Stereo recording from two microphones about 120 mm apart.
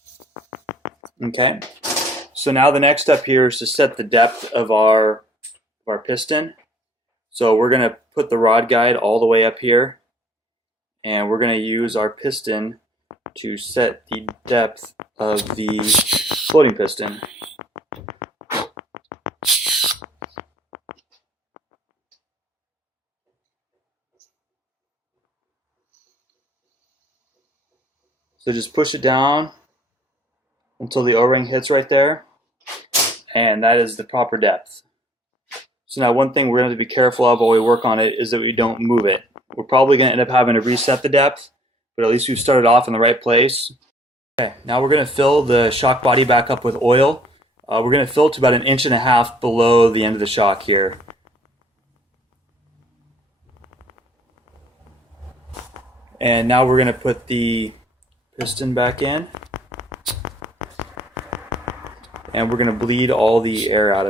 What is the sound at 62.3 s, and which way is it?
Speech, 45° right (ahead or behind).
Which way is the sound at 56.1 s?
50° right (ahead or behind).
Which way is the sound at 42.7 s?
55° right (ahead or behind).